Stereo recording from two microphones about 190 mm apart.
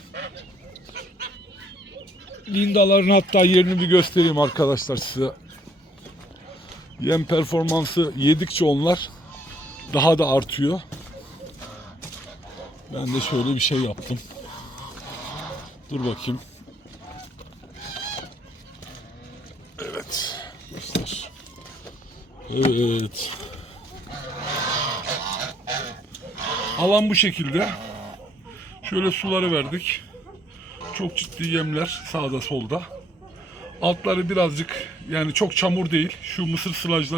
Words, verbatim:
Lindaların hatta yerini bir göstereyim arkadaşlar size. Yem performansı yedikçe onlar daha da artıyor. Ben de şöyle bir şey yaptım. Dur bakayım. Evet. Göster. Evet. Alan bu şekilde. Şöyle suları verdik. Çok ciddi yemler sağda solda. Altları birazcık, yani çok çamur değil. Şu mısır sılajları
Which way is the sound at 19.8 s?
15° left (ahead or behind).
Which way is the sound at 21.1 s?
35° left (ahead or behind).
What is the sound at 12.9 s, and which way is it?
Speech, 35° left (ahead or behind).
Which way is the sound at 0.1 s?
65° right (ahead or behind).